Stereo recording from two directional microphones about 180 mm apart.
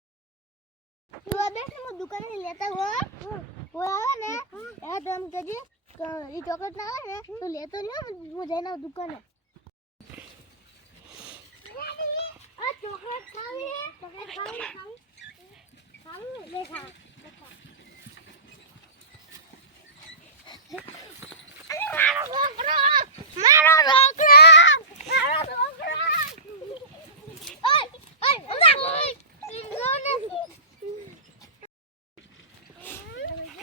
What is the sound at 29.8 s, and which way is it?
Children playing, 35° left (ahead or behind).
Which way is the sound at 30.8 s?
45° right (ahead or behind).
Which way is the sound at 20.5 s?
25° left (ahead or behind).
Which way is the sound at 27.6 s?
30° left (ahead or behind).